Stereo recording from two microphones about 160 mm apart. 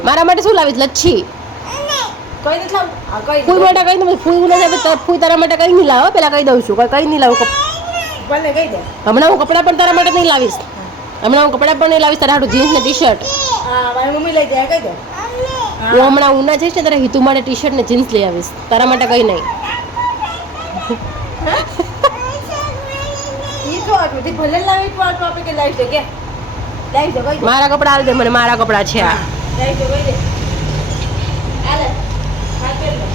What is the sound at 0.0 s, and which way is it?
A woman's voice, 20° right (ahead or behind).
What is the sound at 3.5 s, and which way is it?
A woman's voice, 30° right (ahead or behind).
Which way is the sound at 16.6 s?
35° right (ahead or behind).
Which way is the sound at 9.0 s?
20° right (ahead or behind).